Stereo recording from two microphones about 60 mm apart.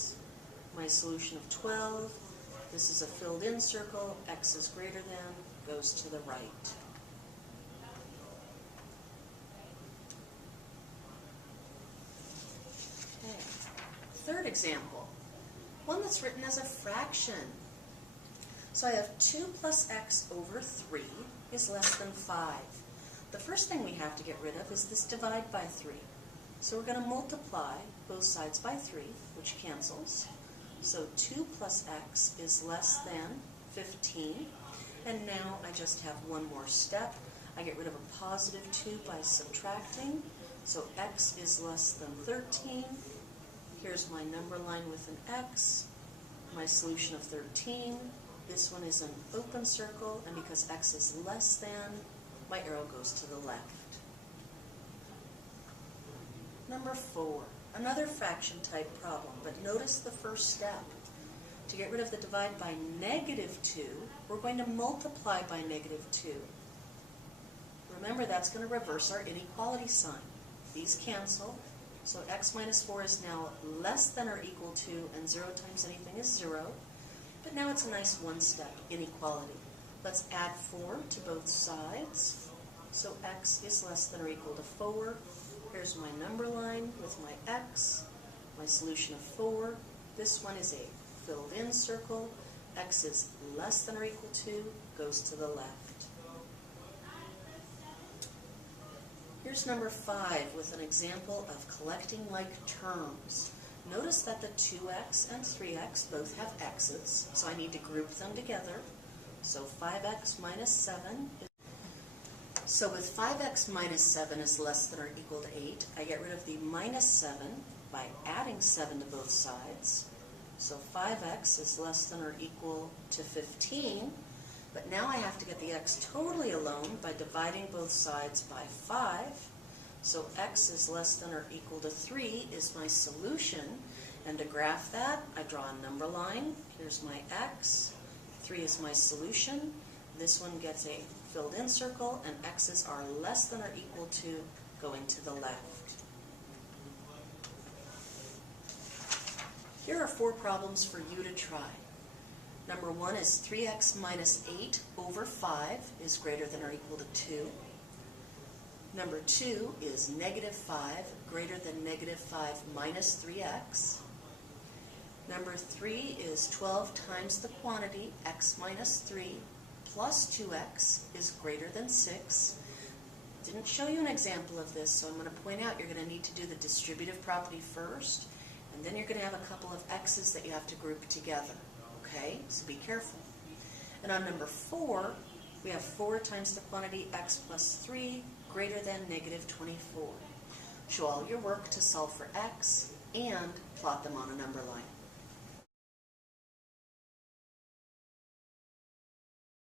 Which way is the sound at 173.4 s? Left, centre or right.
Left.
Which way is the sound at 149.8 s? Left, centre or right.
Left.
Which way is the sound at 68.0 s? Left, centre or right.
Left.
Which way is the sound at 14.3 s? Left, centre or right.
Left.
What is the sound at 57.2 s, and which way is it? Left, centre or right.
A woman's voice, left.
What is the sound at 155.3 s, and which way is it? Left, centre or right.
A woman's voice, left.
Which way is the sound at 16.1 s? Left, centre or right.
Left.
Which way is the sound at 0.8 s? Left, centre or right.
Left.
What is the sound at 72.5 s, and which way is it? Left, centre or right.
A woman's voice, left.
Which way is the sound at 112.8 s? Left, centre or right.
Left.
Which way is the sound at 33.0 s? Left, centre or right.
Left.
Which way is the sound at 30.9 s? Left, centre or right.
Left.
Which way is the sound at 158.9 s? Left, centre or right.
Left.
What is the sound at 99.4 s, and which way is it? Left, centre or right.
A woman's voice, left.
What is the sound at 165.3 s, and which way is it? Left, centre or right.
A woman's voice, left.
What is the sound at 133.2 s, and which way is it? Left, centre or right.
A man's voice, left.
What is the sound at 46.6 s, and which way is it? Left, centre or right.
A woman's voice, left.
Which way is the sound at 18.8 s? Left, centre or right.
Left.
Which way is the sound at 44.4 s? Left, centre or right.
Left.